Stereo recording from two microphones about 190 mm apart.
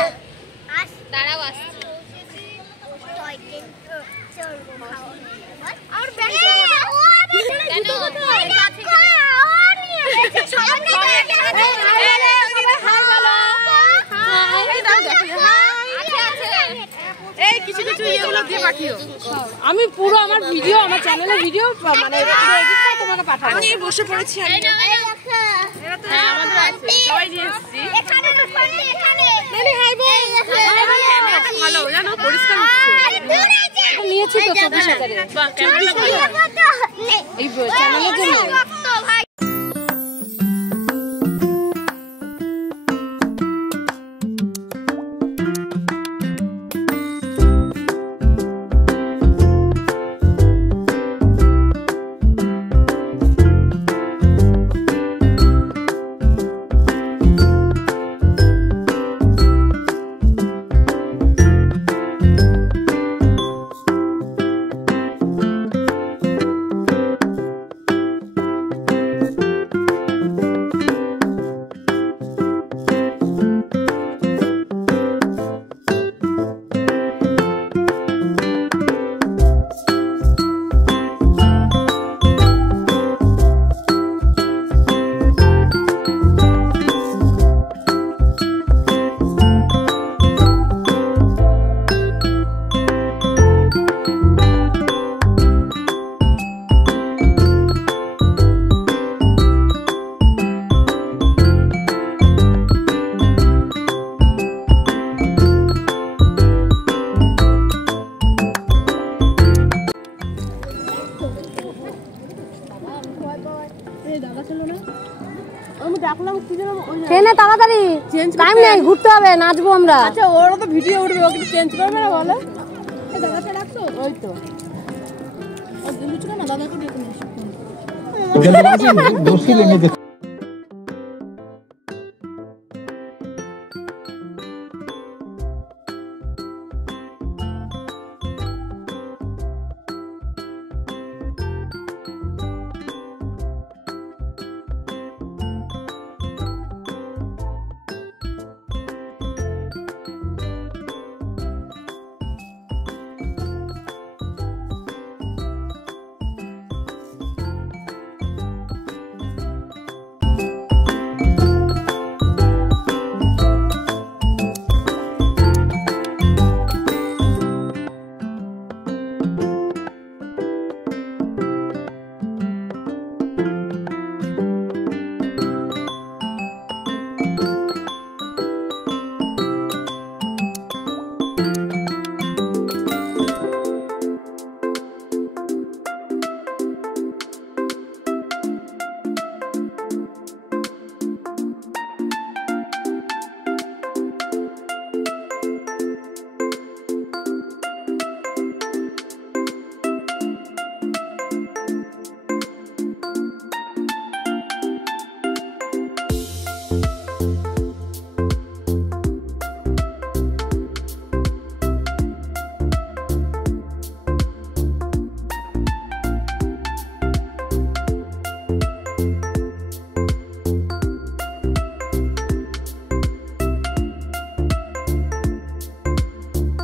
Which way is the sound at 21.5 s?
25° left (ahead or behind).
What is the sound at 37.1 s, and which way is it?
Speech, 20° left (ahead or behind).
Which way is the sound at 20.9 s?
10° left (ahead or behind).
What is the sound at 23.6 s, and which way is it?
Speech, 45° right (ahead or behind).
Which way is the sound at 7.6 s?
20° right (ahead or behind).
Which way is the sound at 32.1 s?
15° left (ahead or behind).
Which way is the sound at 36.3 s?
5° right (ahead or behind).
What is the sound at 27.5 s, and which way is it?
A child's voice, 15° left (ahead or behind).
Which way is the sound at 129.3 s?
35° left (ahead or behind).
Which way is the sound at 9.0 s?
25° right (ahead or behind).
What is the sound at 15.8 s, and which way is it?
Children playing, 5° right (ahead or behind).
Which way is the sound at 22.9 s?
20° left (ahead or behind).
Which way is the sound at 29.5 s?
35° right (ahead or behind).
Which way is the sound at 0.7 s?
Centre (ahead or behind).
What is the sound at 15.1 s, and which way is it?
Children playing, 45° left (ahead or behind).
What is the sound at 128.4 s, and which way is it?
Speech, centre (ahead or behind).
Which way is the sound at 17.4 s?
5° left (ahead or behind).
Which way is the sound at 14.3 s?
25° left (ahead or behind).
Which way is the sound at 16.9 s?
25° left (ahead or behind).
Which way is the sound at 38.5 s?
5° left (ahead or behind).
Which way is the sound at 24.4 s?
70° right (ahead or behind).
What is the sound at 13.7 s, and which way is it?
Children playing, 45° left (ahead or behind).